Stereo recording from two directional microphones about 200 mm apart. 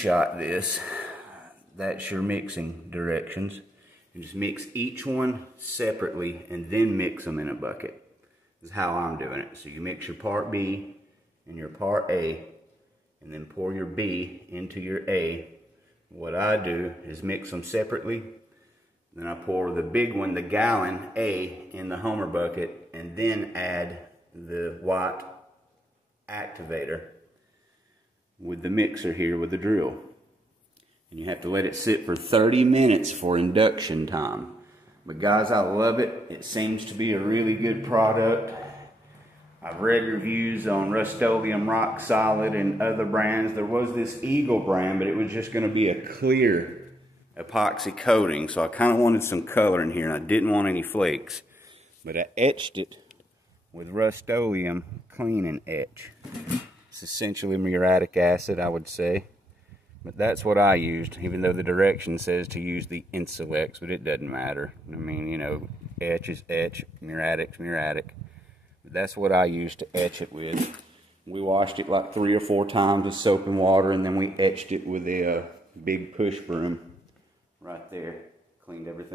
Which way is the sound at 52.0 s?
45° right (ahead or behind).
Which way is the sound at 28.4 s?
20° right (ahead or behind).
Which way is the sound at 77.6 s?
10° right (ahead or behind).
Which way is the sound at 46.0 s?
50° right (ahead or behind).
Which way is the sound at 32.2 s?
25° right (ahead or behind).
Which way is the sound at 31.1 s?
25° right (ahead or behind).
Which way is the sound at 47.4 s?
Centre (ahead or behind).